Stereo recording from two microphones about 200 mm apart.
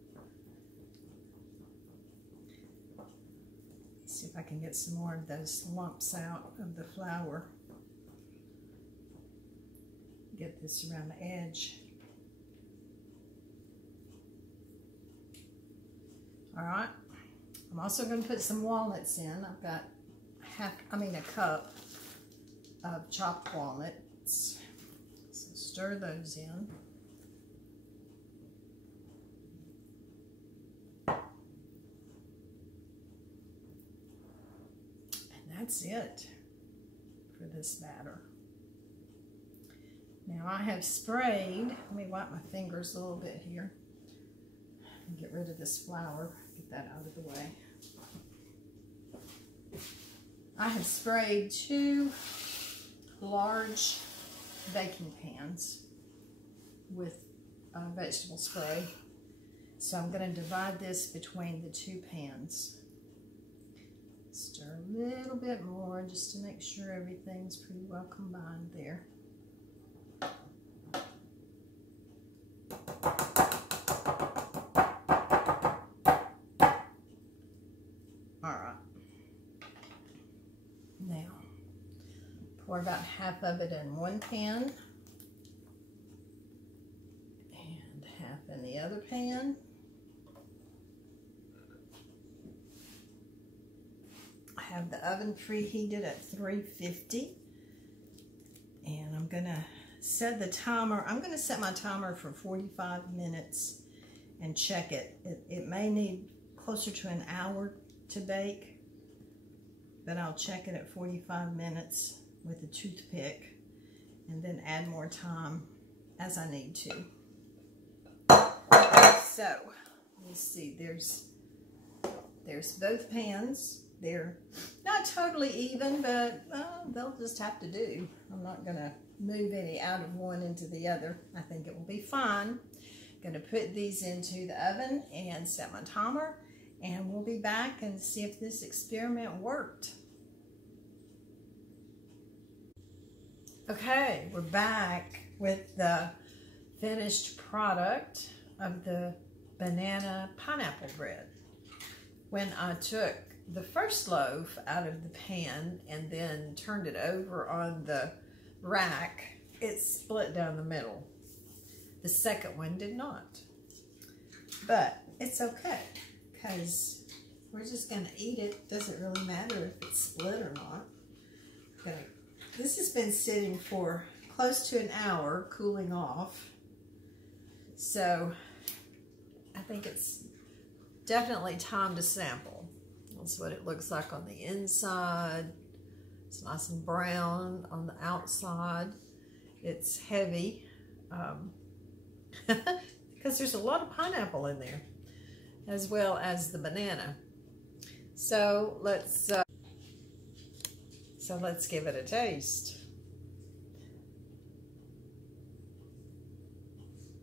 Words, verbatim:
Let's see if I can get some more of those lumps out of the flour. Get this around the edge. All right. I'm also going to put some walnuts in. I've got half, I mean a cup of chopped walnuts. So stir those in. And that's it for this batter. Now I have sprayed, let me wipe my fingers a little bit here and get rid of this flour, get that out of the way. I have sprayed two large baking pans with uh, vegetable spray. So I'm going to divide this between the two pans. Stir a little bit more just to make sure everything's pretty well combined there. Pour about half of it in one pan and half in the other pan. I have the oven preheated at three fifty and I'm gonna set the timer. I'm gonna set my timer for forty-five minutes and check it. It, it may need closer to an hour to bake, but I'll check it at forty-five minutes with a toothpick and then add more time as I need to. So let me see, there's there's both pans. They're not totally even, but uh, they'll just have to do. I'm not gonna move any out of one into the other. I think it will be fine. Gonna put these into the oven and set my timer, and we'll be back and see if this experiment worked. Okay, we're back with the finished product of the banana pineapple bread. When I took the first loaf out of the pan and then turned it over on the rack, it split down the middle. The second one did not. But it's okay, because we're just gonna eat it. Doesn't really matter if it's split or not. Okay. This has been sitting for close to an hour, cooling off. So I think it's definitely time to sample. That's what it looks like on the inside. It's nice and brown on the outside. It's heavy um, because there's a lot of pineapple in there, as well as the banana. So let's uh, So let's give it a taste.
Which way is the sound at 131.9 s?
5° left (ahead or behind).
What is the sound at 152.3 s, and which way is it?
Speech, 5° left (ahead or behind).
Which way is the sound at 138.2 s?
5° left (ahead or behind).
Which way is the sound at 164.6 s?
5° left (ahead or behind).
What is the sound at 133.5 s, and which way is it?
A woman's voice, centre (ahead or behind).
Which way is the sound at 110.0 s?
5° right (ahead or behind).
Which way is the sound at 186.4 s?
5° left (ahead or behind).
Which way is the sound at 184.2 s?
5° left (ahead or behind).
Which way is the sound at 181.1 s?
Centre (ahead or behind).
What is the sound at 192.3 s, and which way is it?
A woman's voice, 5° left (ahead or behind).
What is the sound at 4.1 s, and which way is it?
Speech, centre (ahead or behind).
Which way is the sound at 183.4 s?
5° left (ahead or behind).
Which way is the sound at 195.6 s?
Centre (ahead or behind).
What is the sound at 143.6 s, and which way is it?
Speech, 5° left (ahead or behind).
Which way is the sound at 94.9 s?
15° left (ahead or behind).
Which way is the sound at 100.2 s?
5° right (ahead or behind).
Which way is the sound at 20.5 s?
5° left (ahead or behind).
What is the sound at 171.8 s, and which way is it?
A woman's voice, 25° left (ahead or behind).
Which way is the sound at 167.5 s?
25° left (ahead or behind).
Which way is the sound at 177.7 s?
10° left (ahead or behind).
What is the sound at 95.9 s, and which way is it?
Speech, centre (ahead or behind).